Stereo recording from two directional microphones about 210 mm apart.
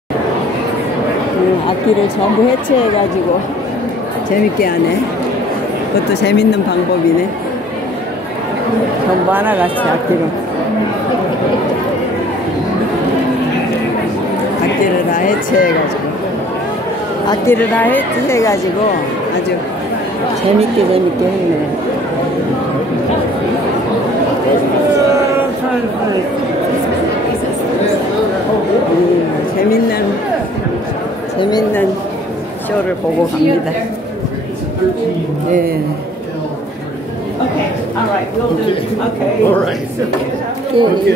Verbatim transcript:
악기를 전부 해체해가지고 재밌게 하네. 그것도 재밌는 방법이네. 전부 하나같이 악기로. 악기를 다 해체해가지고. 악기를 다 해체해가지고 아주 재밌게 재밌게 했네. 음, 재밌는 재밌는 쇼를 보고 갑니다. 네. Okay, all right, we'll do. Okay. All right.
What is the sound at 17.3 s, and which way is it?
A woman's voice, 10° left (ahead or behind).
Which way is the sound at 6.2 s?
55° left (ahead or behind).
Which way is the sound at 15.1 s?
40° left (ahead or behind).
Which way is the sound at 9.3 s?
10° right (ahead or behind).